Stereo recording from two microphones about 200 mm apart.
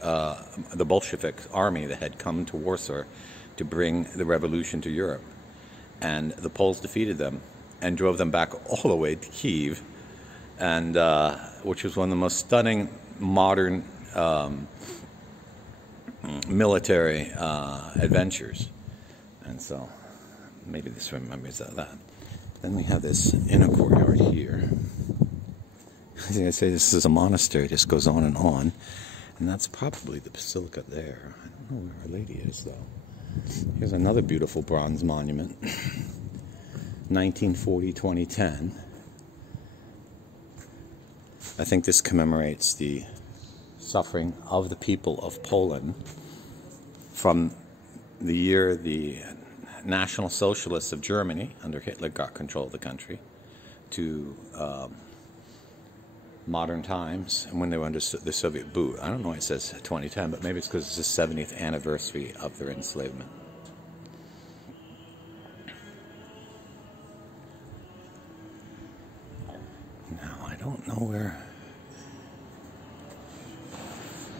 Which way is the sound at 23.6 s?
60° left (ahead or behind).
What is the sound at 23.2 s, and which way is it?
Speech, 35° left (ahead or behind).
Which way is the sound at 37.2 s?
50° left (ahead or behind).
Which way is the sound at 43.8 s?
20° left (ahead or behind).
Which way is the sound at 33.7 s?
50° left (ahead or behind).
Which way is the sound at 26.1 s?
50° left (ahead or behind).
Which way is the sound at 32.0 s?
45° left (ahead or behind).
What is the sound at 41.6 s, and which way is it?
Speech, 50° left (ahead or behind).